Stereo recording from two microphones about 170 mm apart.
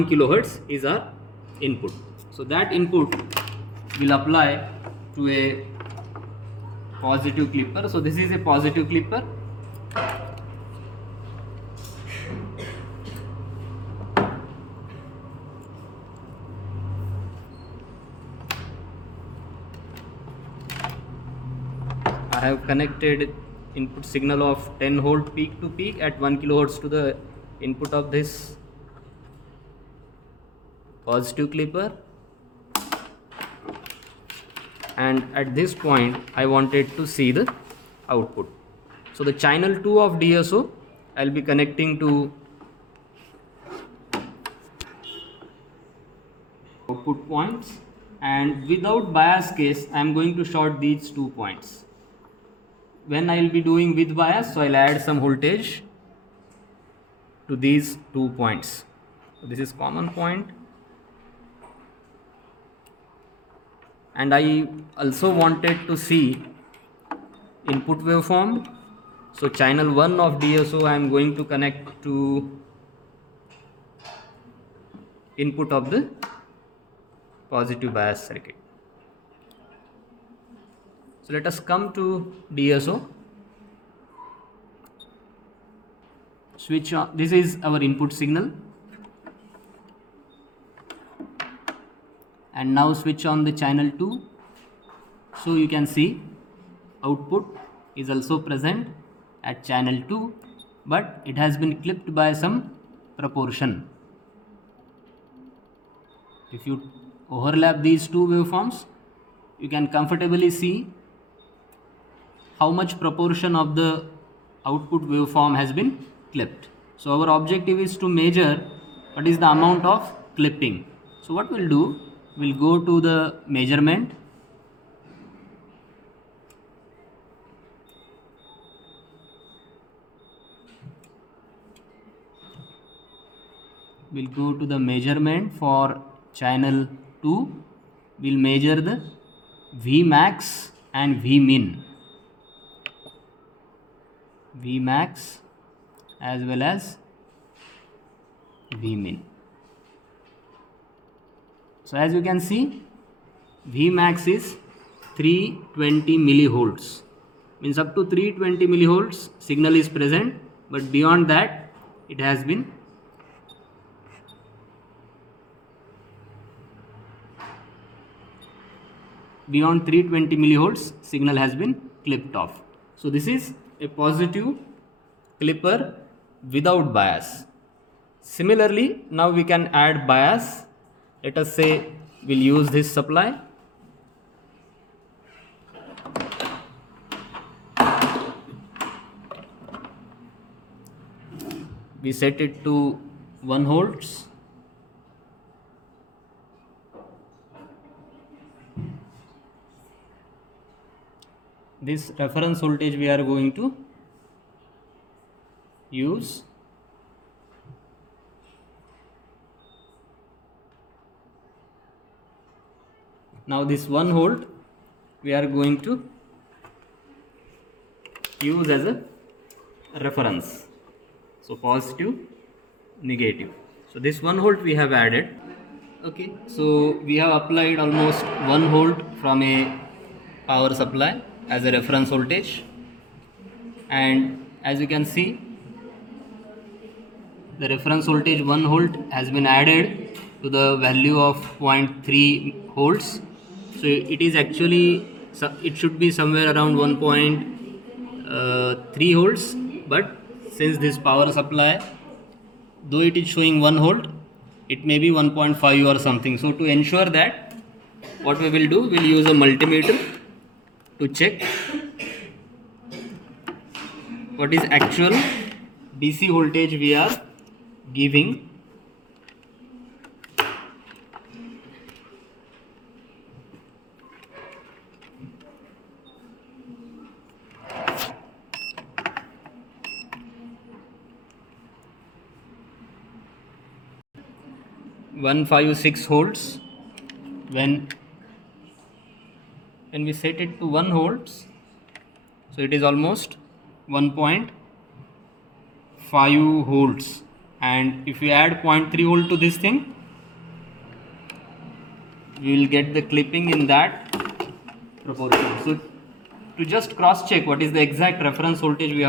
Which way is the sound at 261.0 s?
80° left.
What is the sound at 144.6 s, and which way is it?
Speech, 45° left (ahead or behind).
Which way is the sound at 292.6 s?
85° left.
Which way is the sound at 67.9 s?
75° left (ahead or behind).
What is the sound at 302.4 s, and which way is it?
Speech, 75° left (ahead or behind).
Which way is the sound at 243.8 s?
50° left (ahead or behind).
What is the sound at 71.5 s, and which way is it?
Mantra, 75° left (ahead or behind).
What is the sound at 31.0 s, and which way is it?
Speech, 60° left (ahead or behind).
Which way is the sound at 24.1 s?
65° left (ahead or behind).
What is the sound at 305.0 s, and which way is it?
A man's voice, 50° left (ahead or behind).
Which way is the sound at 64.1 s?
70° left (ahead or behind).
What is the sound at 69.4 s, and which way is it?
Speech, 55° left (ahead or behind).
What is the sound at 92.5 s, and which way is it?
Speech, 50° left (ahead or behind).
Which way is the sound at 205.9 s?
45° left (ahead or behind).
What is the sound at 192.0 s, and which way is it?
A man's voice, 85° left.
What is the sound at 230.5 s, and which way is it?
A man's voice, 90° left.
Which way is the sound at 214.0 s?
45° left (ahead or behind).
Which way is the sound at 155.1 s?
30° left (ahead or behind).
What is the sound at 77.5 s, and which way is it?
Speech, 65° left (ahead or behind).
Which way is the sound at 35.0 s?
55° left (ahead or behind).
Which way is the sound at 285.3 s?
90° left.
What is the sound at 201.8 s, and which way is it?
A man's voice, 45° left (ahead or behind).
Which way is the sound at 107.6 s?
50° left (ahead or behind).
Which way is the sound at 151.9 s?
45° left (ahead or behind).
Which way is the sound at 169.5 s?
45° left (ahead or behind).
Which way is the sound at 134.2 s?
45° left (ahead or behind).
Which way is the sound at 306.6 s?
70° left (ahead or behind).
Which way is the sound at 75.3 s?
60° left (ahead or behind).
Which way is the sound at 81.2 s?
70° left (ahead or behind).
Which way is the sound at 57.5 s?
55° left (ahead or behind).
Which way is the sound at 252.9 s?
50° left (ahead or behind).